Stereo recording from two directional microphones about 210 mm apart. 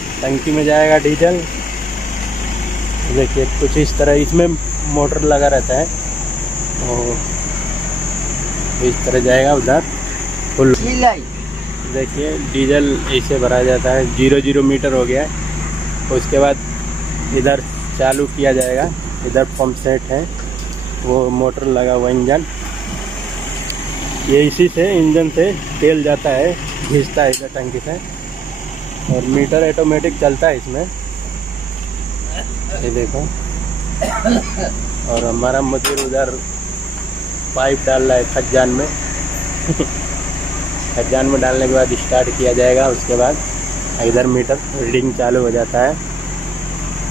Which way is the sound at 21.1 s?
20° right (ahead or behind).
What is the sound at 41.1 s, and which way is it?
Speech, centre (ahead or behind).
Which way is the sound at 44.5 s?
10° right (ahead or behind).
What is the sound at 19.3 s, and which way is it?
Speech, 15° right (ahead or behind).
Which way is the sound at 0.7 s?
5° left (ahead or behind).